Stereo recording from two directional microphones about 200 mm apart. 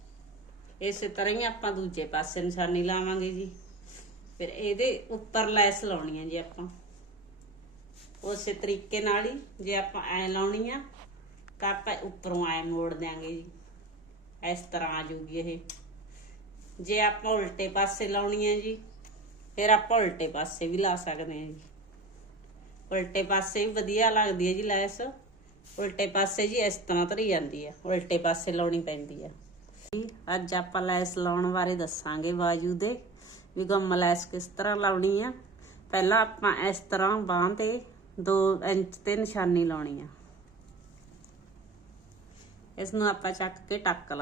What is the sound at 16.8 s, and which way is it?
Speech, 45° left (ahead or behind).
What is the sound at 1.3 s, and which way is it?
Speech, 35° left (ahead or behind).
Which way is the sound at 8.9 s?
40° left (ahead or behind).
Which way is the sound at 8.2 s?
30° left (ahead or behind).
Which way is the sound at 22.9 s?
40° left (ahead or behind).